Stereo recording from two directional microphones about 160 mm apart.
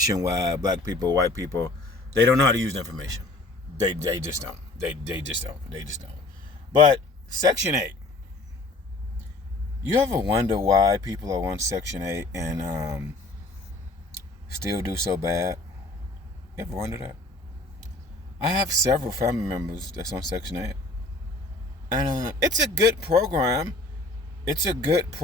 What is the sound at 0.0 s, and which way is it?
Speech, 20° right (ahead or behind).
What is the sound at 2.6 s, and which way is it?
Speech, 20° right (ahead or behind).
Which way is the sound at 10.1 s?
20° right (ahead or behind).